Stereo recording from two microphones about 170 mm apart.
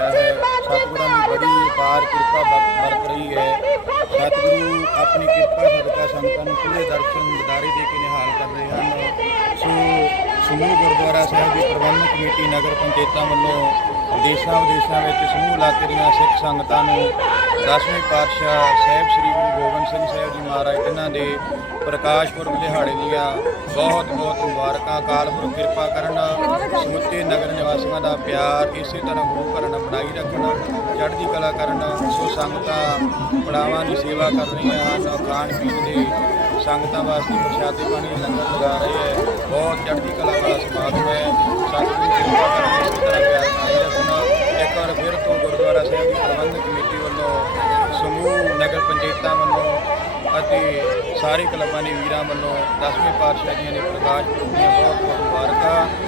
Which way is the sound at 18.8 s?
5° left (ahead or behind).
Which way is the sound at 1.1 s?
25° left (ahead or behind).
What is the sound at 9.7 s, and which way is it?
Music, 55° left (ahead or behind).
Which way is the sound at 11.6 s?
55° left (ahead or behind).